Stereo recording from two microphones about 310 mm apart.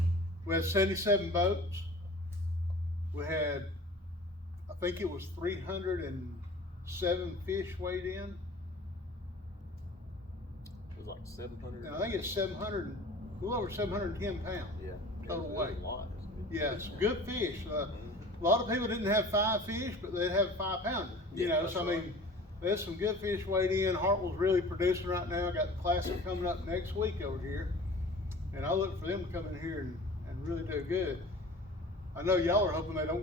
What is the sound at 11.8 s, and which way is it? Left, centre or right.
Speech, centre.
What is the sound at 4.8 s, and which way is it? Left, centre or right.
Speech, centre.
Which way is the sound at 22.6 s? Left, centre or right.
Centre.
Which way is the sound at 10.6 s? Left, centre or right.
Centre.